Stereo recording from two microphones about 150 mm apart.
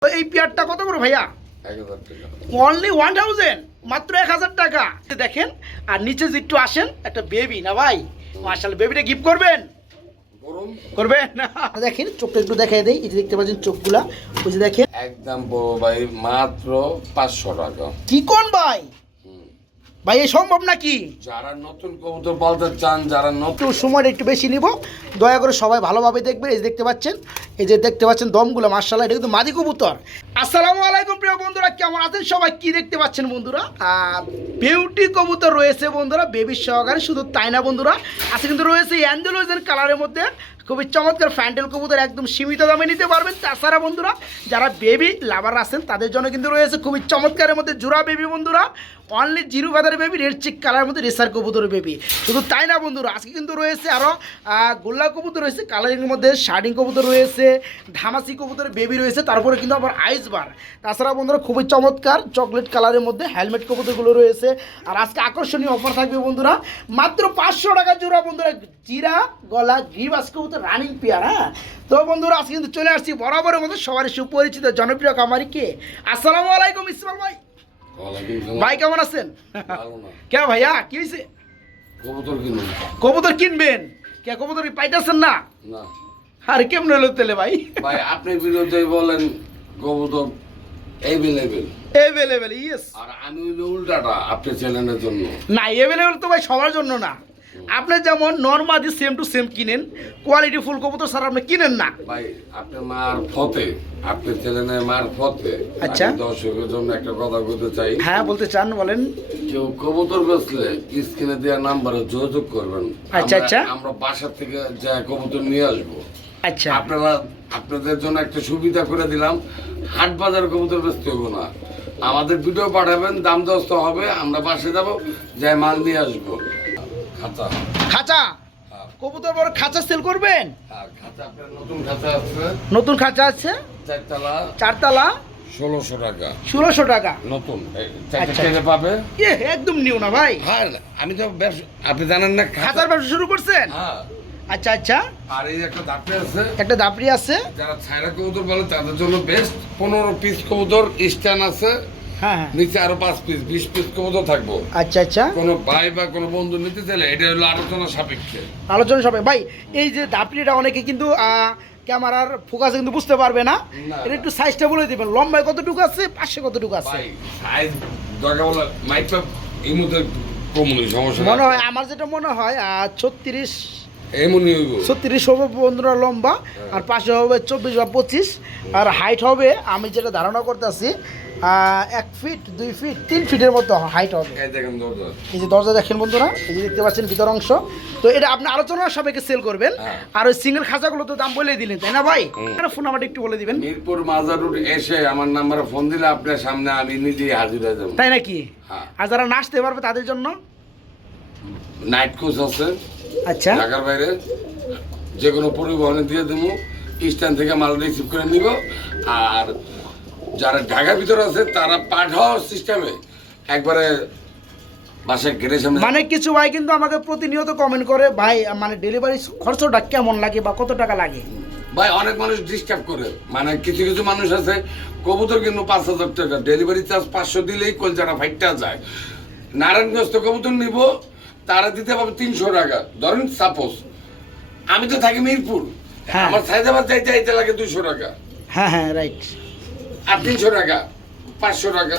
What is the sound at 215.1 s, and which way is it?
Speech, centre (ahead or behind).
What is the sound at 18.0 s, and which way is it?
Speech, 5° right (ahead or behind).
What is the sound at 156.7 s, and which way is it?
A man's voice, 80° left.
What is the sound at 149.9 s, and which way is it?
Speech, 50° left (ahead or behind).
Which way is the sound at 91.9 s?
20° left (ahead or behind).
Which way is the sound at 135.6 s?
90° left.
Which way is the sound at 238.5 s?
20° left (ahead or behind).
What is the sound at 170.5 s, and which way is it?
A man's voice, 90° left.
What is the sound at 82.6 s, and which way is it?
Speech, 5° left (ahead or behind).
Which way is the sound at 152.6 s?
60° left (ahead or behind).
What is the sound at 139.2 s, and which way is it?
A woman's voice, centre (ahead or behind).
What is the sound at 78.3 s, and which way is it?
Speech, centre (ahead or behind).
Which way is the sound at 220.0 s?
5° left (ahead or behind).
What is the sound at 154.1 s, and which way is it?
Speech, 45° left (ahead or behind).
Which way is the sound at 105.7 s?
15° left (ahead or behind).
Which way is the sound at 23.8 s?
15° left (ahead or behind).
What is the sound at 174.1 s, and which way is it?
A man's voice, 90° left.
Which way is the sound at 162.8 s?
Centre (ahead or behind).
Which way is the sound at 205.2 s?
5° left (ahead or behind).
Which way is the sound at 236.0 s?
15° left (ahead or behind).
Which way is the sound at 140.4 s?
90° left.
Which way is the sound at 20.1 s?
Centre (ahead or behind).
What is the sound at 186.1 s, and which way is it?
Speech, 15° right (ahead or behind).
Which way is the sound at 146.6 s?
5° right (ahead or behind).